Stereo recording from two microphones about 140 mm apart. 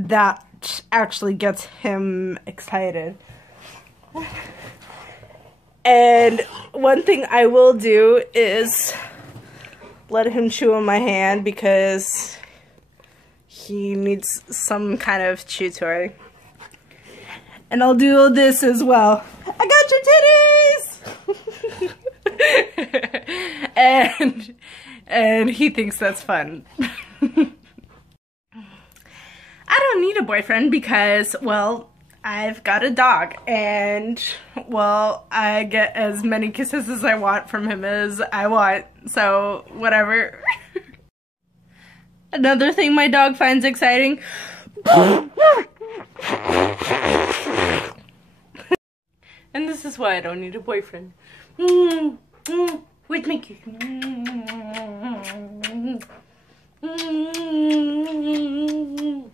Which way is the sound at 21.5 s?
10° left (ahead or behind).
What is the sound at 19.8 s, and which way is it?
Female singing, 25° left (ahead or behind).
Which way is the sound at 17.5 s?
10° left (ahead or behind).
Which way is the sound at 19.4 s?
25° left (ahead or behind).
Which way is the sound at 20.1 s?
35° left (ahead or behind).